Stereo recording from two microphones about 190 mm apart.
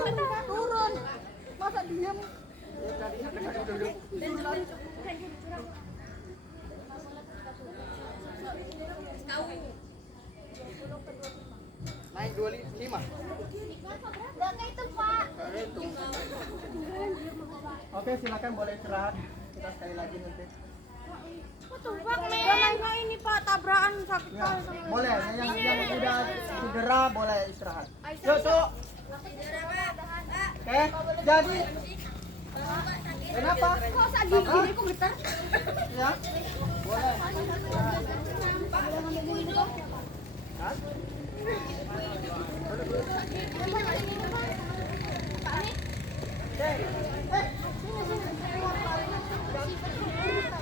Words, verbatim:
Turun. Masa diem? Ya tadinya kena dulu. Naik dua puluh lima. Enggak itu, Pak. Itu. Oke, silakan boleh istirahat. Kita sekali lagi nanti. Pak, memang ini Pak tabrakan sakit ya, boleh, yang yang udah cedera boleh istirahat. Yuk, Su. Oke, jadi kenapa? Kok sakit gini kok getar? Ya. Boleh. Hah?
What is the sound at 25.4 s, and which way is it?
A child's voice, 10° left (ahead or behind).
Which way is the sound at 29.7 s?
65° left (ahead or behind).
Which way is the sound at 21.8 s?
5° left (ahead or behind).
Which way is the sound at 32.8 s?
60° left (ahead or behind).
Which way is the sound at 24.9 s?
10° right (ahead or behind).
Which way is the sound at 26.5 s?
10° right (ahead or behind).